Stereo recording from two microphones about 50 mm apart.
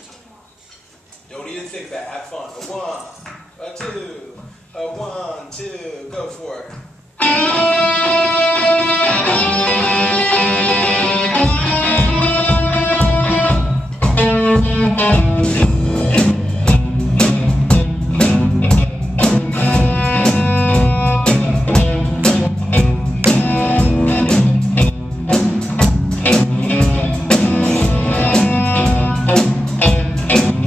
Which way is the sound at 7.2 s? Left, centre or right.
Left.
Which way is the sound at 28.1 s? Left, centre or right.
Left.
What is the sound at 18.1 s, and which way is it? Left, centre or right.
Music, centre.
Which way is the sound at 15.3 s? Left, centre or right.
Left.